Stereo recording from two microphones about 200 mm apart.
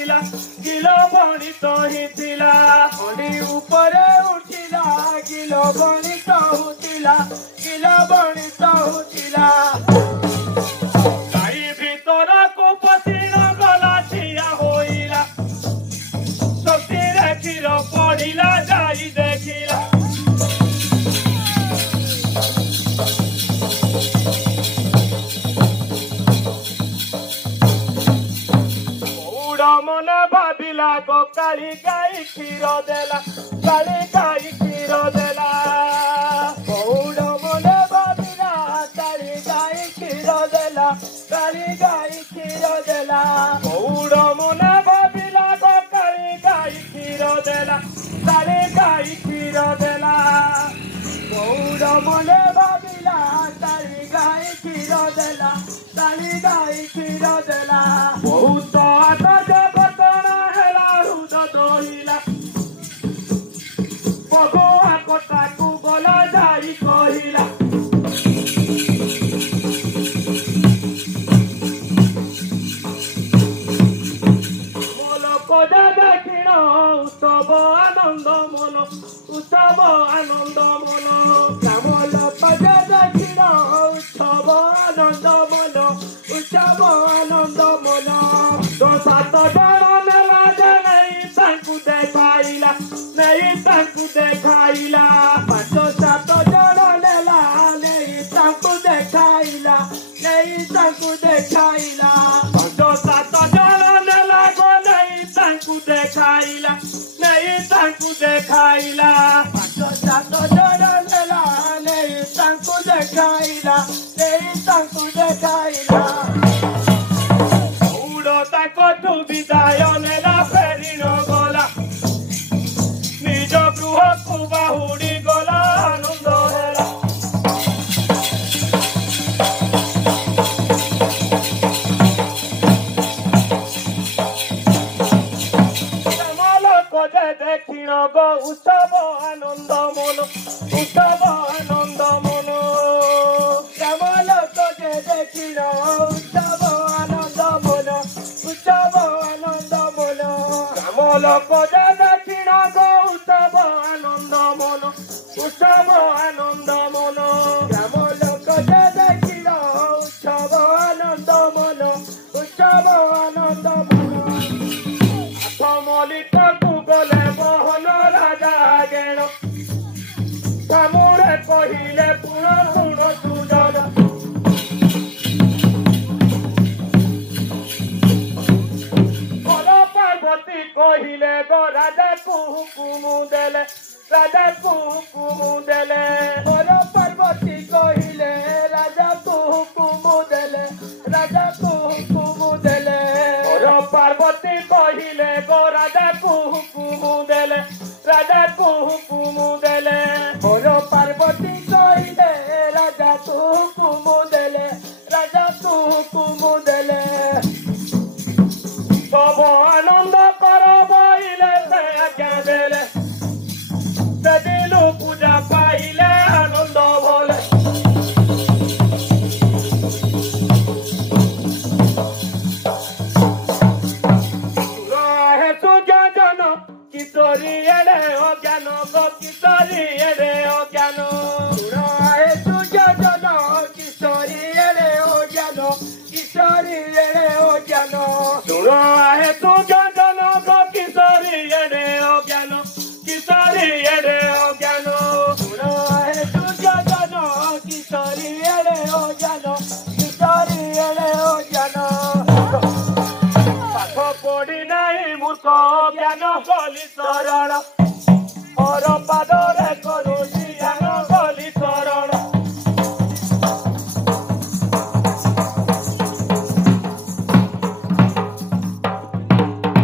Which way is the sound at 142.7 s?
30° left (ahead or behind).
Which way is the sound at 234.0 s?
75° left (ahead or behind).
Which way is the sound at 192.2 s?
40° left (ahead or behind).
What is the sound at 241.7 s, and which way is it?
Music, 60° left (ahead or behind).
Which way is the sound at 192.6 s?
60° left (ahead or behind).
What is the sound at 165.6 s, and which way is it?
Music, 65° left (ahead or behind).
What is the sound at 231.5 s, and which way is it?
Music, 65° left (ahead or behind).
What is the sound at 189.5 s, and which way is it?
Music, 50° left (ahead or behind).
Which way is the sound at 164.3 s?
Centre (ahead or behind).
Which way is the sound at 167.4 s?
55° left (ahead or behind).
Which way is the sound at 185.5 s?
65° left (ahead or behind).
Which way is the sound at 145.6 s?
45° left (ahead or behind).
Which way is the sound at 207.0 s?
40° left (ahead or behind).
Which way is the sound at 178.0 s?
5° right (ahead or behind).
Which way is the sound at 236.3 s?
55° left (ahead or behind).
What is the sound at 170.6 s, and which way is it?
Music, 60° left (ahead or behind).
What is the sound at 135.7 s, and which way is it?
Music, centre (ahead or behind).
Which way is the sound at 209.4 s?
55° left (ahead or behind).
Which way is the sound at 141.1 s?
35° left (ahead or behind).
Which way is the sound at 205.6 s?
55° left (ahead or behind).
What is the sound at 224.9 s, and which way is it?
Music, 60° left (ahead or behind).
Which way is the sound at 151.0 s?
50° left (ahead or behind).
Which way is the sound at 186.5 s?
60° left (ahead or behind).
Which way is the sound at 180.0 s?
60° left (ahead or behind).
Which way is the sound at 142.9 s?
45° left (ahead or behind).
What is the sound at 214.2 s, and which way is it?
Music, 60° left (ahead or behind).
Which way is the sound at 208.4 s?
15° left (ahead or behind).